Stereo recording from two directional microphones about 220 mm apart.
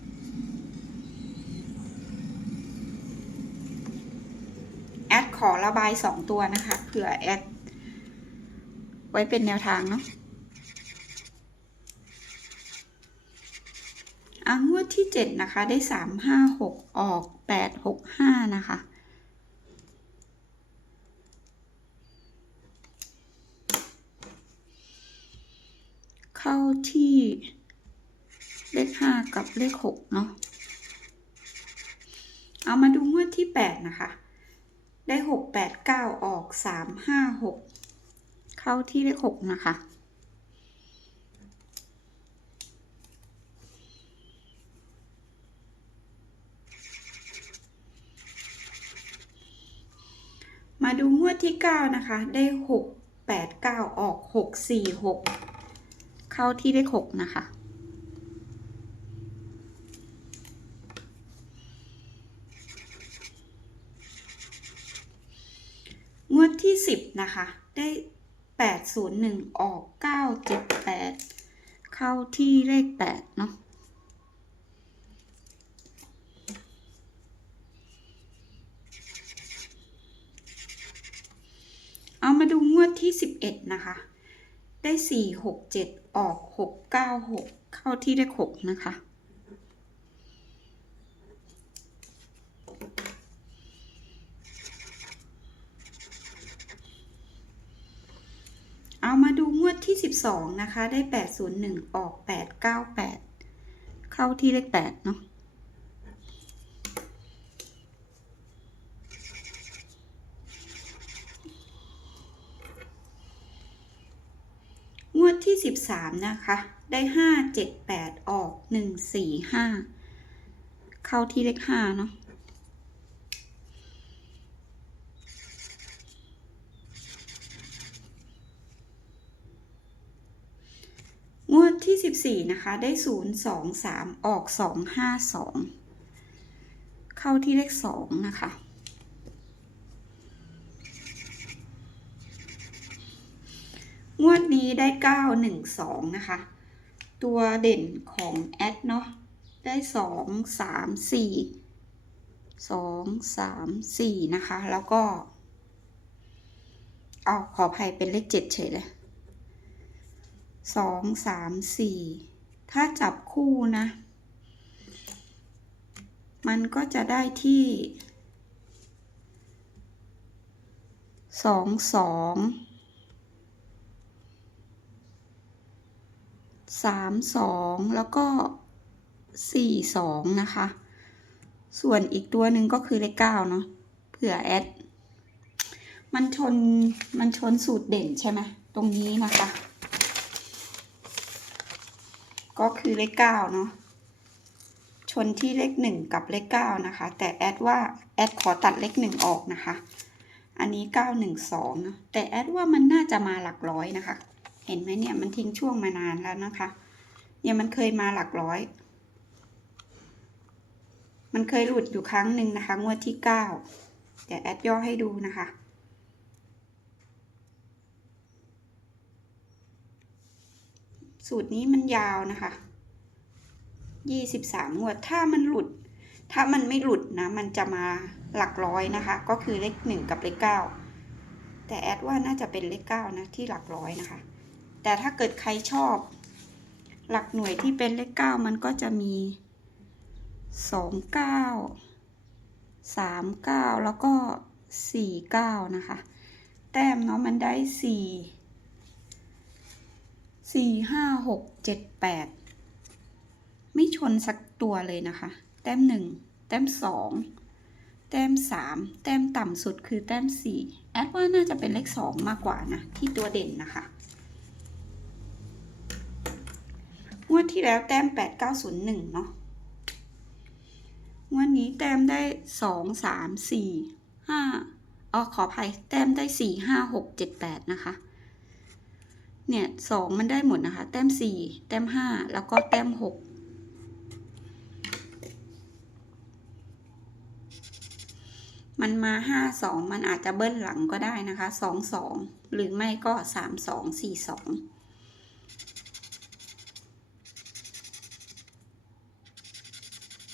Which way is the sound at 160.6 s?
10° left (ahead or behind).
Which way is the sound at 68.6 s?
5° left (ahead or behind).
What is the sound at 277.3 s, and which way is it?
Speech, centre (ahead or behind).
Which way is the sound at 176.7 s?
15° left (ahead or behind).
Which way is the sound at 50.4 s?
5° left (ahead or behind).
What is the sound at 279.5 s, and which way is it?
Speech, centre (ahead or behind).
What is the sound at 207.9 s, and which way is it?
A woman's voice, 5° left (ahead or behind).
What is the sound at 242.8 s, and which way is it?
Speech, 10° left (ahead or behind).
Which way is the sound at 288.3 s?
5° left (ahead or behind).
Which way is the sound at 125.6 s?
10° right (ahead or behind).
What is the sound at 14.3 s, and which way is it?
Speech, 5° left (ahead or behind).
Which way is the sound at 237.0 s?
5° right (ahead or behind).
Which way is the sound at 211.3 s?
5° left (ahead or behind).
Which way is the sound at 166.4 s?
10° left (ahead or behind).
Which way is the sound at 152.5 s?
15° left (ahead or behind).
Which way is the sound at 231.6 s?
Centre (ahead or behind).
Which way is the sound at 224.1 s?
5° left (ahead or behind).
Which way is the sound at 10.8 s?
50° right (ahead or behind).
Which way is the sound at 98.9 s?
5° left (ahead or behind).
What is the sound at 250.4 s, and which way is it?
A woman's voice, 15° right (ahead or behind).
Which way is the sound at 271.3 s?
5° left (ahead or behind).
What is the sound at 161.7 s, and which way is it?
A woman's voice, 15° left (ahead or behind).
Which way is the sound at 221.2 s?
5° left (ahead or behind).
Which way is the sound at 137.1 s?
10° left (ahead or behind).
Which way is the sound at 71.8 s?
5° left (ahead or behind).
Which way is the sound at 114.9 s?
5° left (ahead or behind).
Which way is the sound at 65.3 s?
5° left (ahead or behind).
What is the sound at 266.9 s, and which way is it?
A woman's voice, 5° right (ahead or behind).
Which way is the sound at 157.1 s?
10° left (ahead or behind).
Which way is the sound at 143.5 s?
5° left (ahead or behind).